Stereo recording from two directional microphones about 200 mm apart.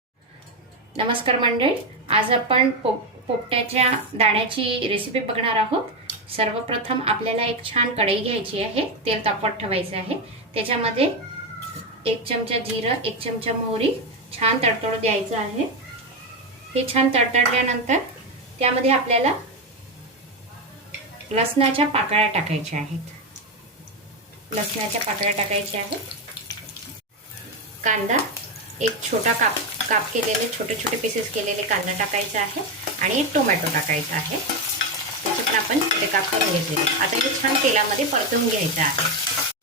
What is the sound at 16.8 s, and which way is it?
A woman's voice, 30° right (ahead or behind).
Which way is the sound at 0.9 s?
25° right (ahead or behind).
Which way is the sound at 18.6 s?
30° right (ahead or behind).